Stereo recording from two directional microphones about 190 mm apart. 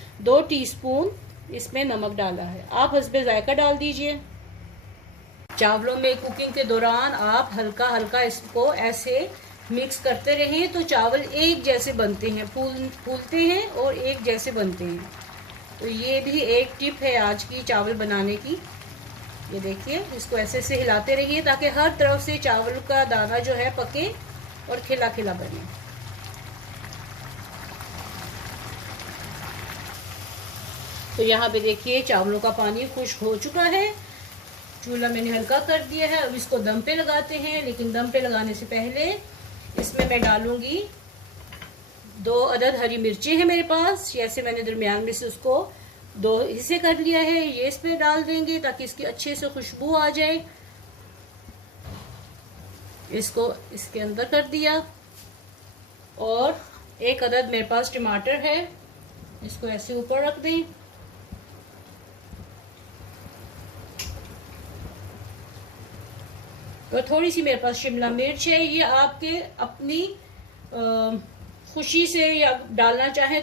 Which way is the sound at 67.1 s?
60° right (ahead or behind).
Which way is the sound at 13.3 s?
55° right (ahead or behind).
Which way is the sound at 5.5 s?
50° right (ahead or behind).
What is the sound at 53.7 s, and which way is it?
A woman's voice, 55° right (ahead or behind).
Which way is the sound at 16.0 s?
55° right (ahead or behind).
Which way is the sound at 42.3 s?
50° right (ahead or behind).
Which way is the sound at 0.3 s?
35° right (ahead or behind).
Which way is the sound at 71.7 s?
60° right (ahead or behind).